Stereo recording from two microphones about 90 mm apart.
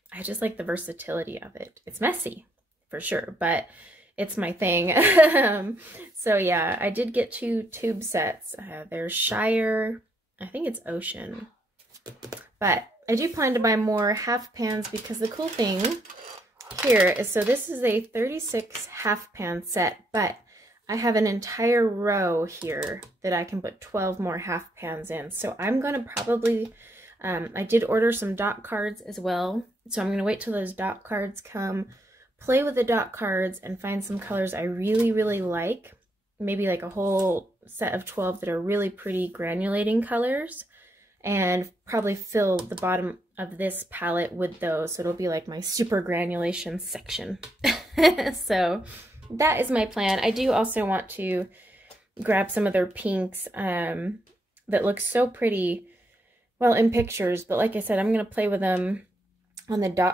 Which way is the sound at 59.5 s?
40° right (ahead or behind).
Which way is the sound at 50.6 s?
20° right (ahead or behind).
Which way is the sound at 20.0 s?
40° right (ahead or behind).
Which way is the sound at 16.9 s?
25° right (ahead or behind).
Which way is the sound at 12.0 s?
50° right (ahead or behind).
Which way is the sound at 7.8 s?
30° right (ahead or behind).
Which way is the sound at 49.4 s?
30° right (ahead or behind).